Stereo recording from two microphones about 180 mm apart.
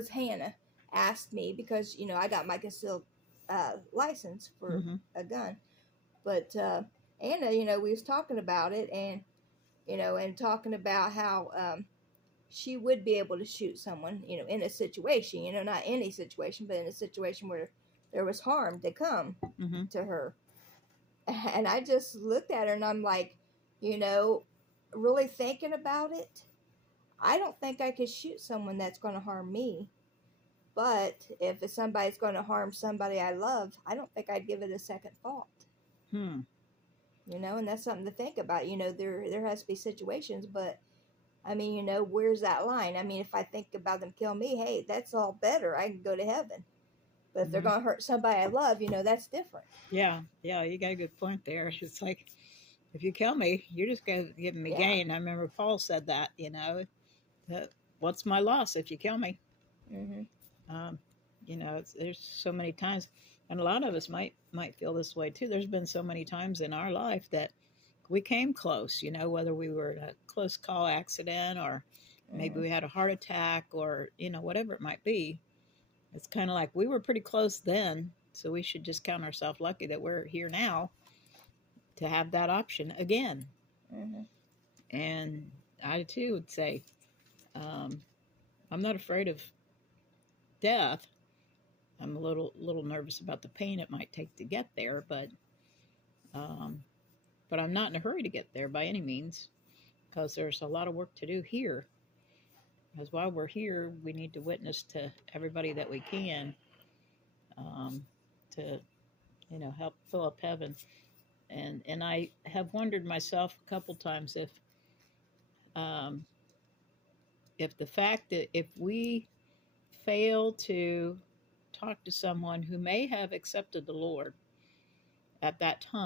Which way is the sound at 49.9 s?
35° left (ahead or behind).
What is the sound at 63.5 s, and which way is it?
Speech, 30° left (ahead or behind).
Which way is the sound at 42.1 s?
65° right (ahead or behind).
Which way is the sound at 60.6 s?
30° left (ahead or behind).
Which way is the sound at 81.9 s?
35° left (ahead or behind).